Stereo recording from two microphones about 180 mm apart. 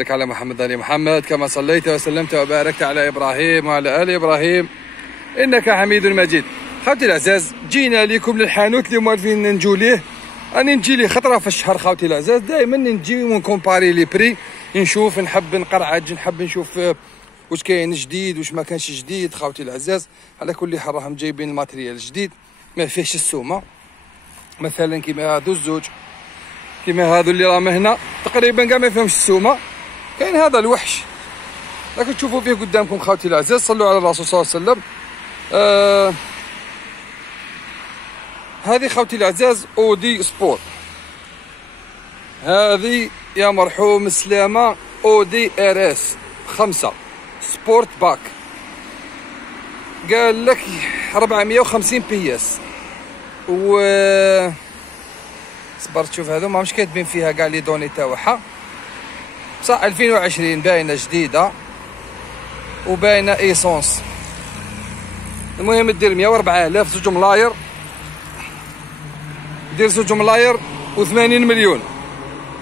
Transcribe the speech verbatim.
على محمد آل محمد كما صليت وسلمت وباركت على إبراهيم وعلى آل إبراهيم إنك حميد مجيد. خوتي العزاز، جينا لكم للحانوت اللي موالفين ننجو ليه. أنا نجي لي خطرة في الشهر خوتي العزاز، دائما نجي ونكومباري لي بري، نشوف نحب نقرعج، نحب نشوف واش كاين جديد واش ما كانش جديد خوتي العزاز. على كل حال راهم جايبين الماتريال جديد ما فيهش السومه، مثلا كيما هادو الزوج، كيما هادو اللي راهم هنا تقريبا كاع ما فيهمش السومه. كاين هذا الوحش راكم تشوفوا فيه قدامكم خوتي العزاز، صلوا على الرسول صلى الله عليه وسلم. آه هذه خوتي العزاز اودي سبور، هذه يا مرحوم السلامه اودي ار اس خمسة سبورت باك، قال لك أربعمية وخمسين بي اس. و صبر تشوف هذو ماهمش كاتبين فيها كاع لي دوني تاعها، بصح ألفين وعشرين باينه جديده وباينه ايسونس. المهم دير مية وأربعة آلاف، زوج ملاير، دير زوج ملاير وثمانين مليون.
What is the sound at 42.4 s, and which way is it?
Speech, 5° right (ahead or behind).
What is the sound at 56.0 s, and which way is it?
Speech, centre (ahead or behind).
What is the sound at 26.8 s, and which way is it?
Speech, 10° right (ahead or behind).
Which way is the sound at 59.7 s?
Centre (ahead or behind).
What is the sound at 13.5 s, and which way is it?
Speech, centre (ahead or behind).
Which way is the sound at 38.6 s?
Centre (ahead or behind).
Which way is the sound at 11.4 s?
10° left (ahead or behind).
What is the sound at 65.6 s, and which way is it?
Speech, 5° left (ahead or behind).